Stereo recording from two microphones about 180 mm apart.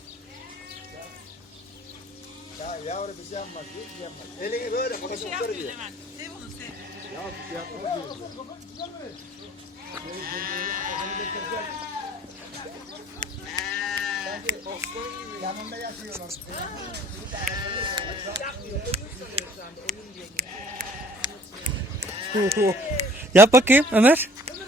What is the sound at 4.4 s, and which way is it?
Speech, 55° left (ahead or behind).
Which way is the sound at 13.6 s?
5° left (ahead or behind).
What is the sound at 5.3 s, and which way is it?
Speech, 40° right (ahead or behind).